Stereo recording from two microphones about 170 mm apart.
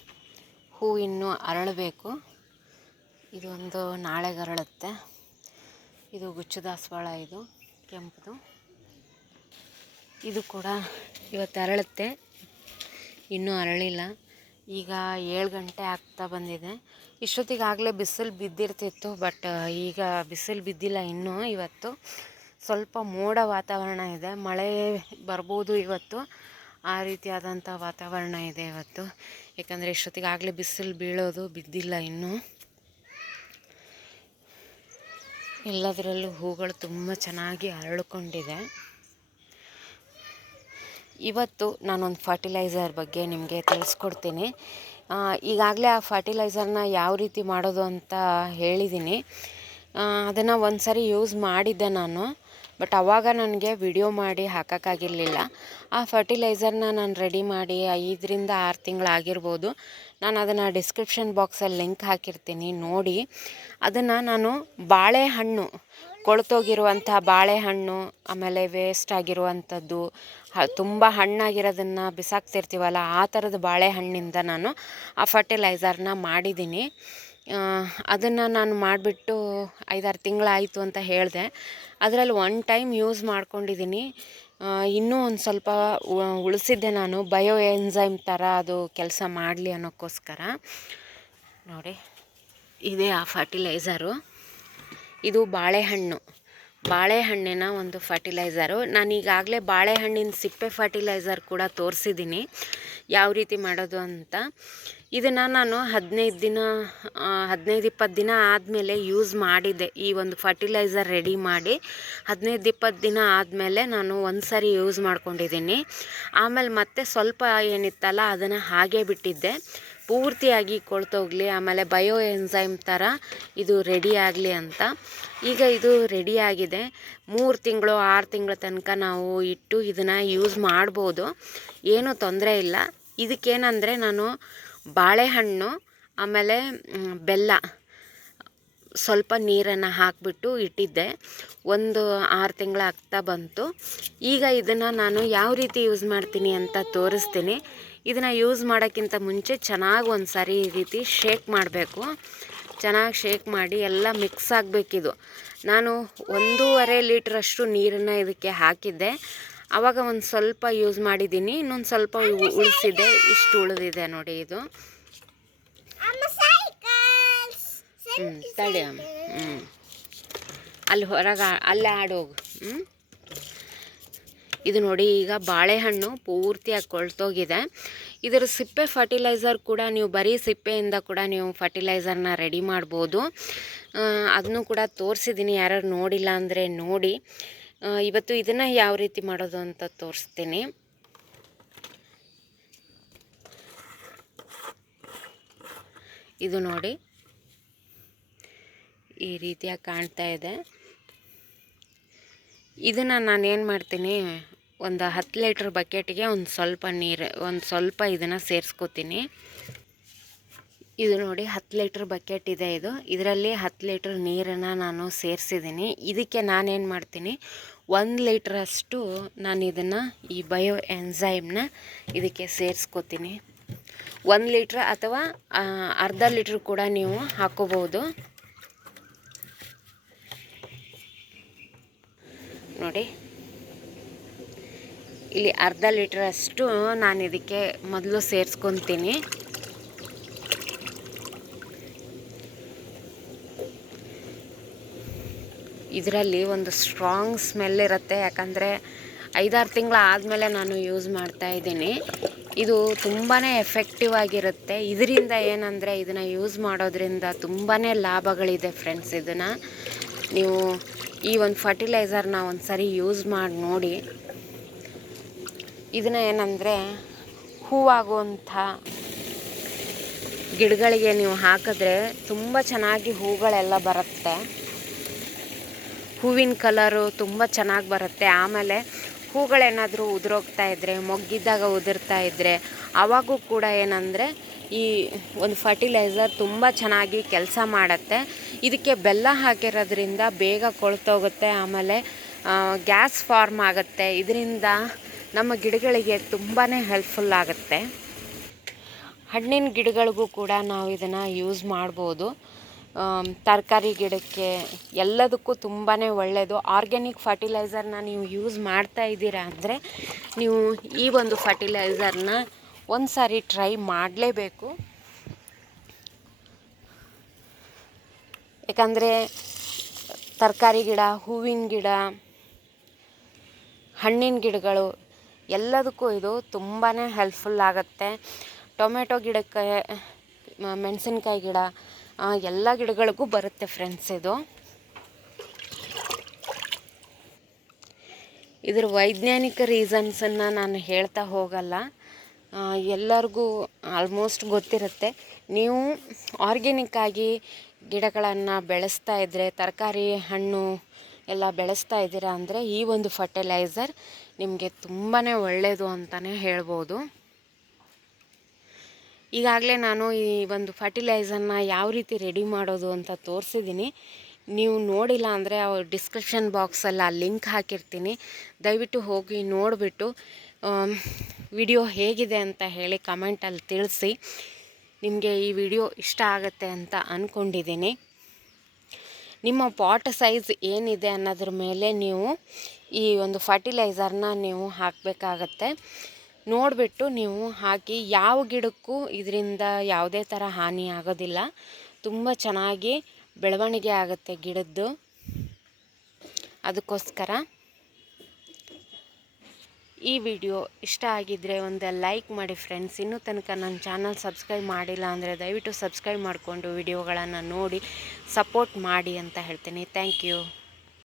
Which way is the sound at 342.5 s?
35° right (ahead or behind).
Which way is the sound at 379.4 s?
40° right (ahead or behind).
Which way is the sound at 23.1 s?
20° right (ahead or behind).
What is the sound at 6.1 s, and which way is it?
Speech, 10° right (ahead or behind).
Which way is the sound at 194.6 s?
20° right (ahead or behind).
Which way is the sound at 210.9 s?
15° right (ahead or behind).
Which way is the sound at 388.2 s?
30° right (ahead or behind).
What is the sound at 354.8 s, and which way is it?
Speech, 5° right (ahead or behind).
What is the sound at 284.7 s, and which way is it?
Speech, 35° right (ahead or behind).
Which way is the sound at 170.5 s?
30° right (ahead or behind).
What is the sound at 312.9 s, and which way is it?
Speech, 15° left (ahead or behind).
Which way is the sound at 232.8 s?
5° right (ahead or behind).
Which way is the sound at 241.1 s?
15° right (ahead or behind).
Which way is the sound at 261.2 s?
5° right (ahead or behind).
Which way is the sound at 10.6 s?
15° right (ahead or behind).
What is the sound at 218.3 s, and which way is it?
Speech, 30° right (ahead or behind).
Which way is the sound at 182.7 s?
20° right (ahead or behind).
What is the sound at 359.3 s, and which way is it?
Speech, 25° right (ahead or behind).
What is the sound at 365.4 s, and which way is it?
A woman's voice, 35° right (ahead or behind).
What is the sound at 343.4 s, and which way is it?
Speech, 45° right (ahead or behind).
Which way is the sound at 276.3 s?
5° right (ahead or behind).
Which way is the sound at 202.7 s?
25° right (ahead or behind).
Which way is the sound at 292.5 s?
15° right (ahead or behind).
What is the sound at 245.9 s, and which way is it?
Speech, 5° right (ahead or behind).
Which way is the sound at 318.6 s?
15° left (ahead or behind).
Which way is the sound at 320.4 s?
10° left (ahead or behind).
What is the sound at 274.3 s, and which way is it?
Speech, 20° right (ahead or behind).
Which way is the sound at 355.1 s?
25° right (ahead or behind).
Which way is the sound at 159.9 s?
15° right (ahead or behind).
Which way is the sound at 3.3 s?
25° right (ahead or behind).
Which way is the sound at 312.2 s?
30° left (ahead or behind).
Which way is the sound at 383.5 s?
15° right (ahead or behind).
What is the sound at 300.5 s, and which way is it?
Speech, 15° right (ahead or behind).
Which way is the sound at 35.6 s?
30° right (ahead or behind).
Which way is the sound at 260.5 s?
15° left (ahead or behind).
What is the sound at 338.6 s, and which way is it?
Speech, centre (ahead or behind).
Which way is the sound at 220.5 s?
10° right (ahead or behind).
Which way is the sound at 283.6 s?
20° right (ahead or behind).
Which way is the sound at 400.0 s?
5° right (ahead or behind).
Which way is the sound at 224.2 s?
15° right (ahead or behind).